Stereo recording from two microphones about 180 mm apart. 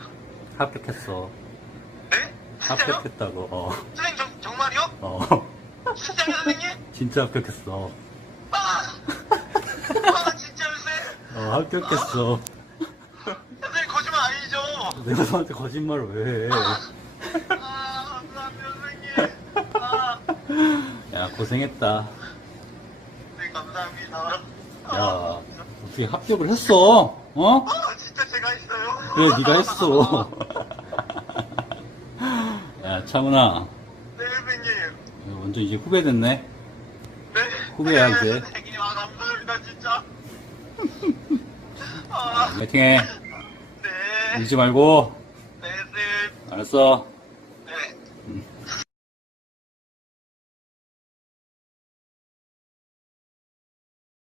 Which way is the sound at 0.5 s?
15° left (ahead or behind).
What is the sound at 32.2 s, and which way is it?
Gasp, 20° left (ahead or behind).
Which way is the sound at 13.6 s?
Centre (ahead or behind).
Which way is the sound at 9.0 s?
15° left (ahead or behind).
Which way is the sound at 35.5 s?
30° left (ahead or behind).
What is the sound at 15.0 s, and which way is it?
Speech, 15° left (ahead or behind).